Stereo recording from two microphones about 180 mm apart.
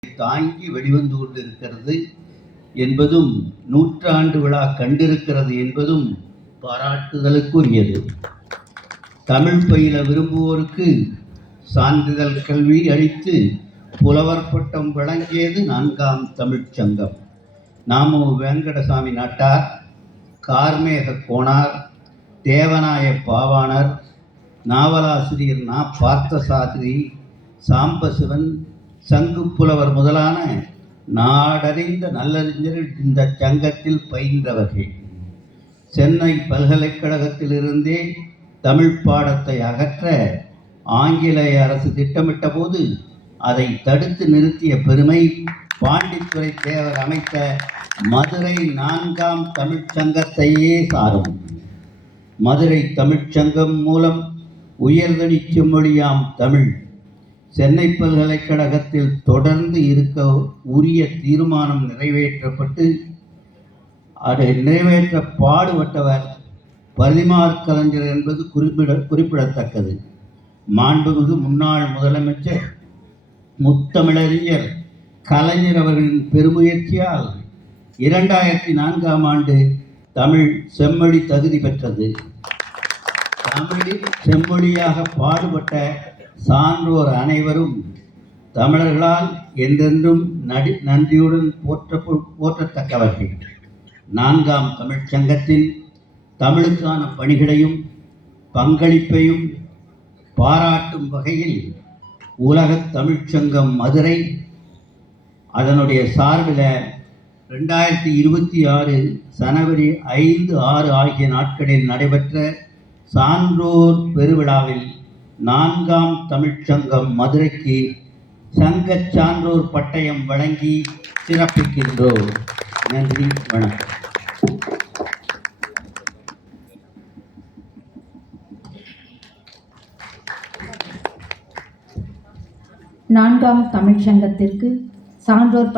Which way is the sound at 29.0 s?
25° right (ahead or behind).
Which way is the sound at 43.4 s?
25° right (ahead or behind).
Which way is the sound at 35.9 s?
25° right (ahead or behind).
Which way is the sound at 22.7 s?
25° right (ahead or behind).